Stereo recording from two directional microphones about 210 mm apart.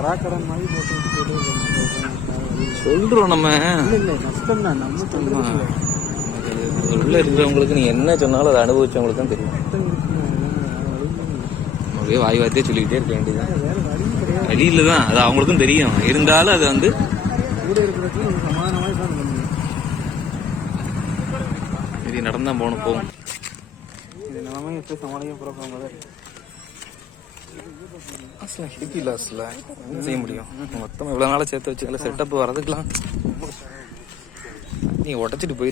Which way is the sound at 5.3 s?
20° right (ahead or behind).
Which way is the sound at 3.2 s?
10° right (ahead or behind).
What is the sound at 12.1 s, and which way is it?
Speech, 15° right (ahead or behind).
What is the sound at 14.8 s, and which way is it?
Speech, 5° right (ahead or behind).